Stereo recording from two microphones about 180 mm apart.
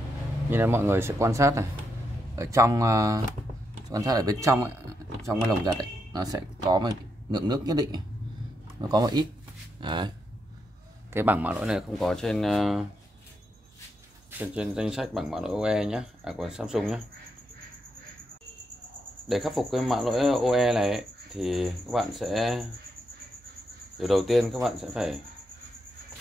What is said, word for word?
Như là mọi người sẽ quan sát này, ở trong uh, quan sát ở bên trong ấy, trong cái lồng giặt ấy, nó sẽ có một lượng nước nhất định, nó có một ít. Đấy. Cái bảng mã lỗi này không có trên uh, trên trên danh sách bảng mã lỗi o e nhé, à, của Samsung nhé. Để khắc phục cái mã lỗi o e này ấy, thì các bạn sẽ điều đầu tiên các bạn sẽ phải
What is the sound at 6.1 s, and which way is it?
Speech, 20° right (ahead or behind).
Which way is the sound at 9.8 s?
25° right (ahead or behind).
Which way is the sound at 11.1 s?
10° right (ahead or behind).